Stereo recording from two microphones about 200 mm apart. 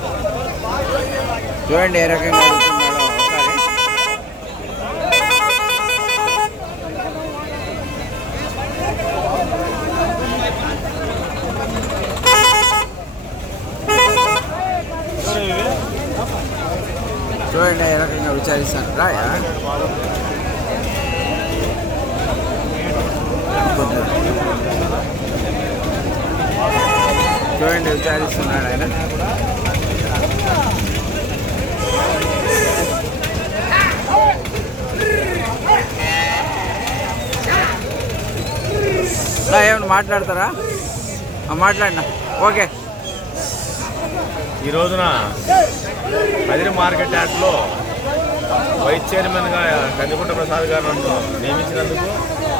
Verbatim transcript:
చూడండి ఏ రకంగా చూడండి ఏ రకంగా విచారిస్తాను రాయా చూడండి విచారిస్తున్నాడు ఆయన. ఏమన్నా మాట్లాడతారా? మాట్లాడినా ఓకే. ఈ రోజున కదిరి మార్కెట్ యార్డ్లో వైస్ చైర్మన్గా కందికుంట ప్రసాద్ గారు నన్ను నియమించినందుకు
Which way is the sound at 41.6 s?
5° left (ahead or behind).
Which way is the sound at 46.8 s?
Centre (ahead or behind).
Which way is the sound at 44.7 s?
5° left (ahead or behind).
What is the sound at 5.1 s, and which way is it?
Music, centre (ahead or behind).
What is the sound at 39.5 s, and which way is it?
Speech, 5° left (ahead or behind).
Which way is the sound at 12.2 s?
20° left (ahead or behind).